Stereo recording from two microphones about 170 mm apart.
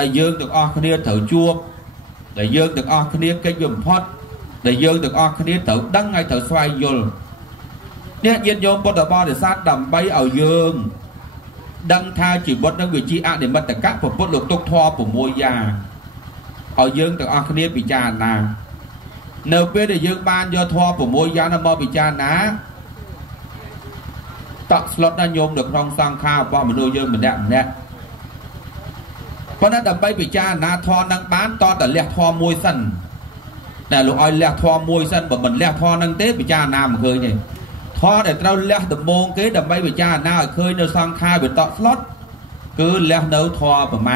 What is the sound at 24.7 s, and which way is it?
A man's voice, 55° left (ahead or behind).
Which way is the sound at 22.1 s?
55° left (ahead or behind).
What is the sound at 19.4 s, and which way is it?
Speech, 55° left (ahead or behind).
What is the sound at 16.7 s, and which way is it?
Speech, 55° left (ahead or behind).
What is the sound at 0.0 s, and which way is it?
Speech, 55° left (ahead or behind).